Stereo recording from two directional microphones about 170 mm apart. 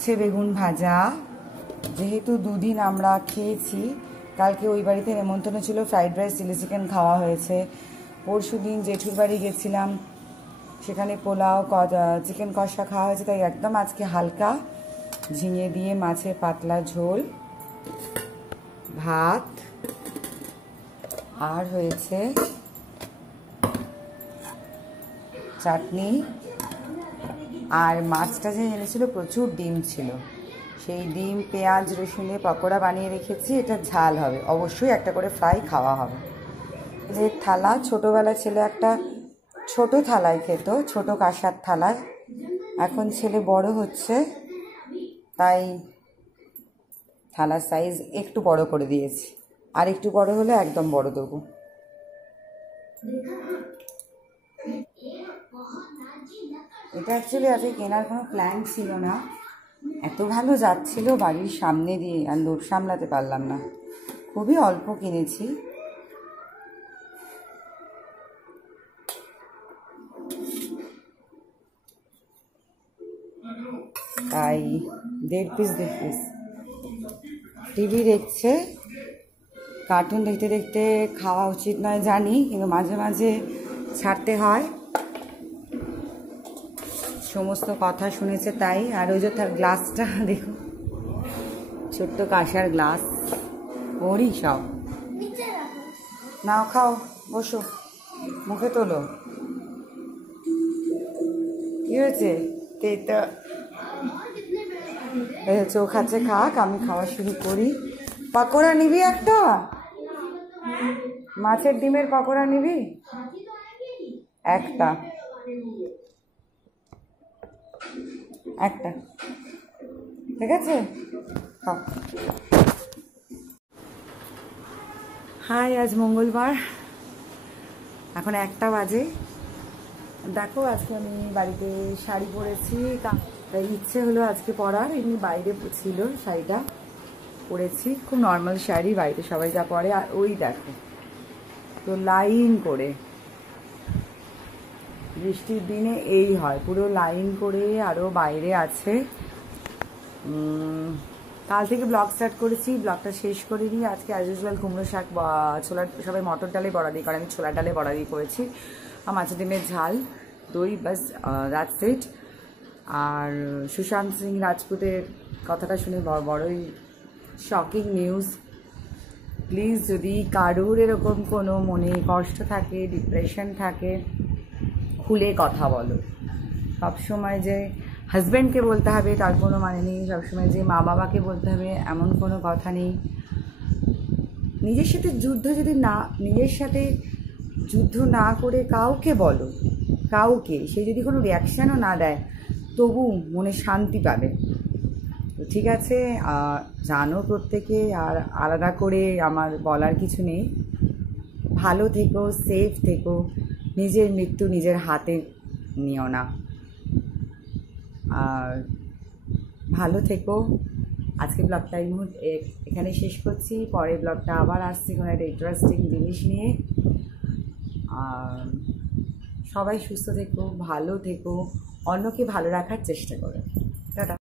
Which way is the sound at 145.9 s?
15° left (ahead or behind).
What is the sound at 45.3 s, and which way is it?
Speech, 15° right (ahead or behind).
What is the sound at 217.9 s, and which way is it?
Speech, 5° right (ahead or behind).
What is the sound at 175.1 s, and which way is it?
Speech, 15° right (ahead or behind).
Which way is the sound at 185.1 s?
15° right (ahead or behind).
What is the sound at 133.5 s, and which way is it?
A woman's voice, 15° right (ahead or behind).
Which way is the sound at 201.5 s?
15° right (ahead or behind).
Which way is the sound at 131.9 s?
25° right (ahead or behind).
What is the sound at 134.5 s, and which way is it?
A woman's voice, 20° right (ahead or behind).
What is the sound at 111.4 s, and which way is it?
Speech, 10° left (ahead or behind).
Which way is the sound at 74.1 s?
5° right (ahead or behind).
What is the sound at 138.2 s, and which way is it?
Speech, centre (ahead or behind).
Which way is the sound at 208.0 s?
10° right (ahead or behind).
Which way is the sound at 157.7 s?
Centre (ahead or behind).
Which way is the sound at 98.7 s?
5° right (ahead or behind).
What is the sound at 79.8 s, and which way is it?
Music, centre (ahead or behind).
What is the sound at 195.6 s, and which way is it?
Speech, 10° right (ahead or behind).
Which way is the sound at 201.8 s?
15° right (ahead or behind).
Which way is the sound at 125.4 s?
5° right (ahead or behind).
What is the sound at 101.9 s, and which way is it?
A woman's voice, 5° right (ahead or behind).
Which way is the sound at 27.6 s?
5° left (ahead or behind).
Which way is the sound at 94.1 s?
25° right (ahead or behind).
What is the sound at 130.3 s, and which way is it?
A woman's voice, 15° right (ahead or behind).